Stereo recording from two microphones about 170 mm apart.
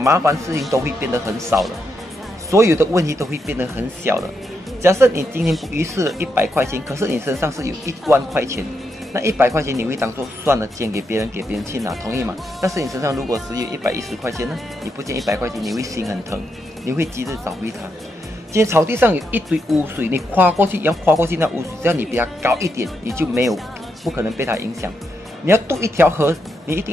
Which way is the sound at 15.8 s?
20° right (ahead or behind).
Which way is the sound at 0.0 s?
15° right (ahead or behind).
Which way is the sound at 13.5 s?
20° right (ahead or behind).